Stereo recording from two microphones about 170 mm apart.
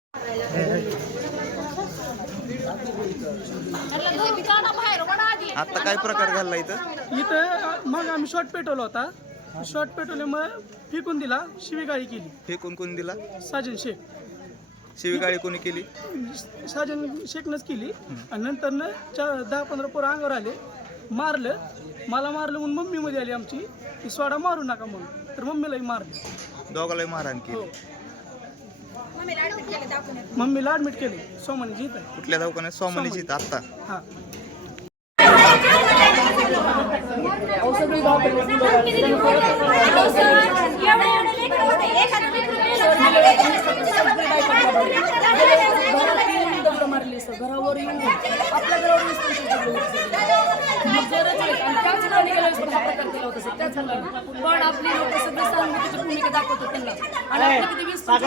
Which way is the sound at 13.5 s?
5° left (ahead or behind).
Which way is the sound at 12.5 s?
20° left (ahead or behind).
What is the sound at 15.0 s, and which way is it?
Speech, 20° left (ahead or behind).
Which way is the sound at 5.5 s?
10° left (ahead or behind).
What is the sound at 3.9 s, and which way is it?
Speech, 35° left (ahead or behind).